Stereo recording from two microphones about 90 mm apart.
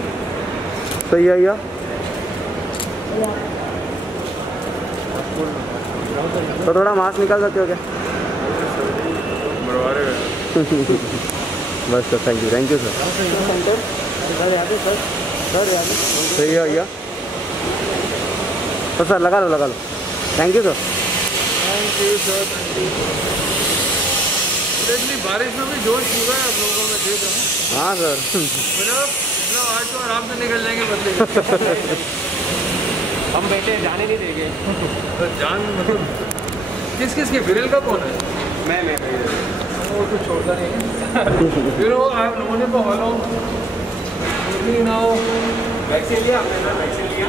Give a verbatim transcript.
So iya iya. तो थोड़ा mask निकाल सकते हो क्या? बस sir, thank you thank you sir. सही है भैया। तो सर लगा लो लगा लो। Thank you sir. Thank you sir. इतनी बारिश में भी जोश पूरा है आप लोगों में, देख रहा हूँ। हाँ सर, मतलब आज तो आराम से निकल जाएंगे बदले। हम बैठे जाने नहीं देंगे। तो जान मतलब किस किस के विरल का कौन है? मैं मैं वो कुछ छोड़ता नहीं है। You know, I have known him for how long? Only now. Vaccine लिया आपने ना? वैक्सीन लिया?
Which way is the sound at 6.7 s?
15° left (ahead or behind).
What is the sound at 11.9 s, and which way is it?
Speech, 15° left (ahead or behind).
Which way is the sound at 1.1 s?
10° left (ahead or behind).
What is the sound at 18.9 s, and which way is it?
Speech, 15° left (ahead or behind).